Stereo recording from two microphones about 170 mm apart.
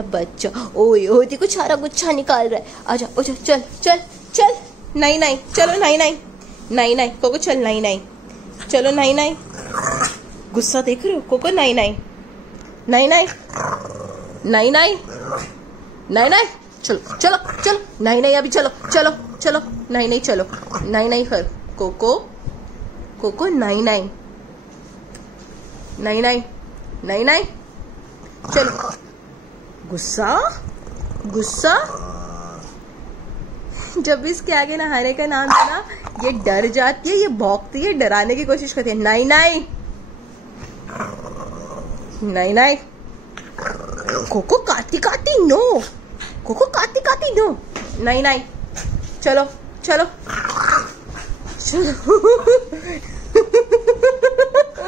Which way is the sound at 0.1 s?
Centre (ahead or behind).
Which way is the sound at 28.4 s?
15° right (ahead or behind).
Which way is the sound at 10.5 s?
Centre (ahead or behind).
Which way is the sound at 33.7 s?
15° right (ahead or behind).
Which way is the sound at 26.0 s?
15° right (ahead or behind).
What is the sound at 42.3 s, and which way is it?
A woman's voice, 20° right (ahead or behind).